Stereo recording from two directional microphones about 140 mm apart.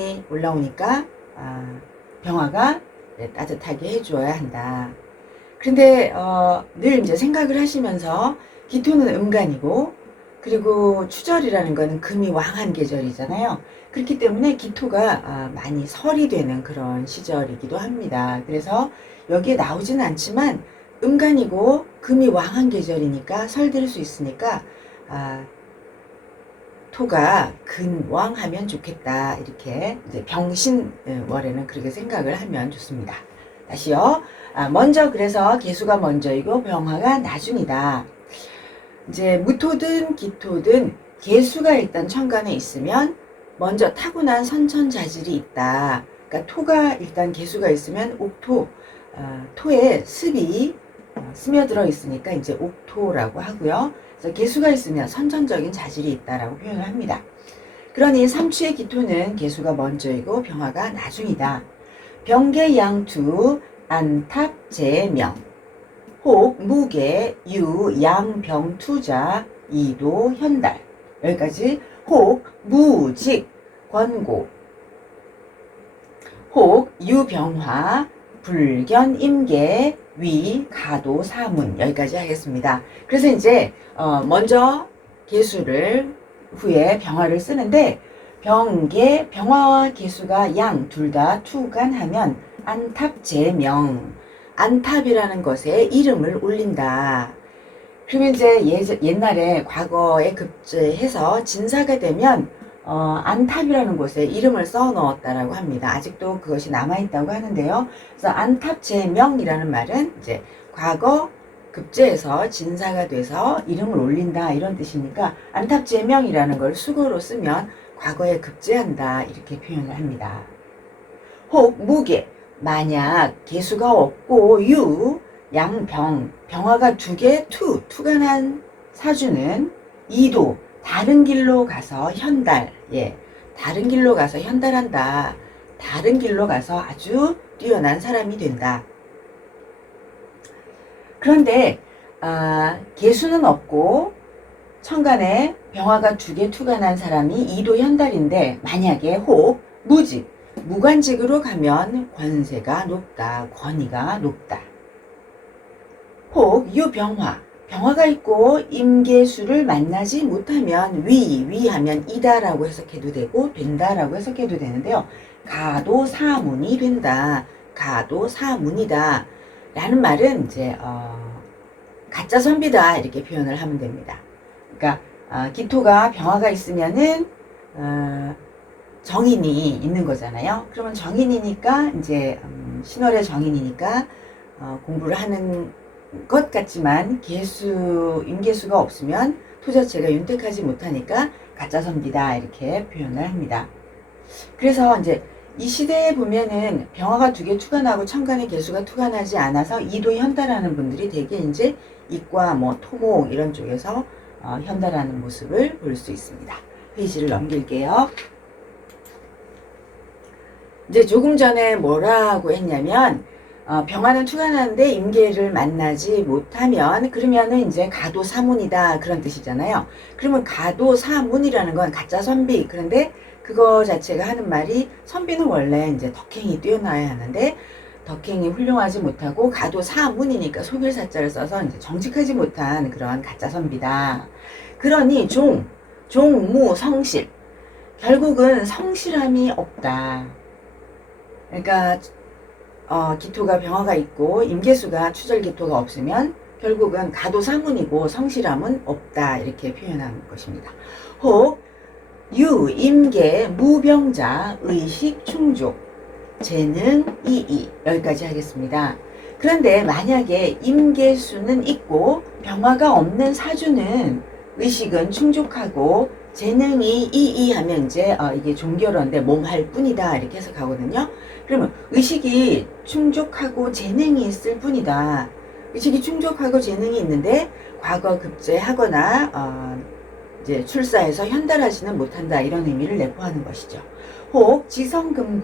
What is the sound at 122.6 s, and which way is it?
Speech, 25° left (ahead or behind).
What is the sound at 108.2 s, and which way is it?
Speech, 15° left (ahead or behind).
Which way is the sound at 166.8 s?
30° left (ahead or behind).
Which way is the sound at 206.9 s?
30° left (ahead or behind).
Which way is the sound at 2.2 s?
20° left (ahead or behind).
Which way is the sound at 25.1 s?
25° left (ahead or behind).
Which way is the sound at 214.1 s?
25° left (ahead or behind).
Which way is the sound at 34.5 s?
20° left (ahead or behind).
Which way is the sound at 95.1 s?
30° left (ahead or behind).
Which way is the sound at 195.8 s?
25° left (ahead or behind).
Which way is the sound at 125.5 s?
25° left (ahead or behind).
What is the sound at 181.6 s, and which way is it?
Speech, 25° left (ahead or behind).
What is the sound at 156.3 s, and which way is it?
A woman's voice, 20° left (ahead or behind).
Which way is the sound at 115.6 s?
25° left (ahead or behind).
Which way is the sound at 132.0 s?
30° left (ahead or behind).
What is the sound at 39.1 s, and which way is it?
A woman's voice, 25° left (ahead or behind).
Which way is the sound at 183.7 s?
30° left (ahead or behind).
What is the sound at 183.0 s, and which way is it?
A woman's voice, 15° left (ahead or behind).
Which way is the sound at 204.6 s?
20° left (ahead or behind).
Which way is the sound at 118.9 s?
25° left (ahead or behind).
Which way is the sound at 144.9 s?
20° left (ahead or behind).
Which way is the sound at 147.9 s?
30° left (ahead or behind).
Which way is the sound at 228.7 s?
20° left (ahead or behind).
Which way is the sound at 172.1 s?
25° left (ahead or behind).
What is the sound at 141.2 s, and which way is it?
Speech, 20° left (ahead or behind).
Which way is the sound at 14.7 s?
25° left (ahead or behind).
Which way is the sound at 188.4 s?
25° left (ahead or behind).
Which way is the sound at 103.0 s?
15° left (ahead or behind).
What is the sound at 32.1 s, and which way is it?
A woman's voice, 25° left (ahead or behind).